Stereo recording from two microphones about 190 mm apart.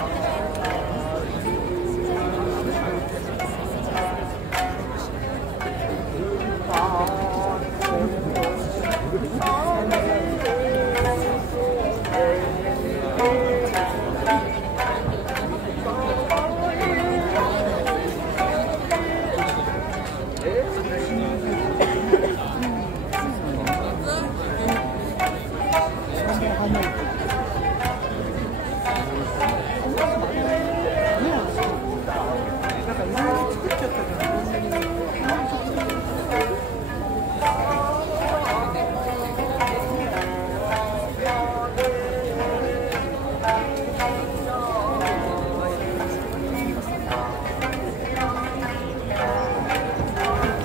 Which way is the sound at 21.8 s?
45° left (ahead or behind).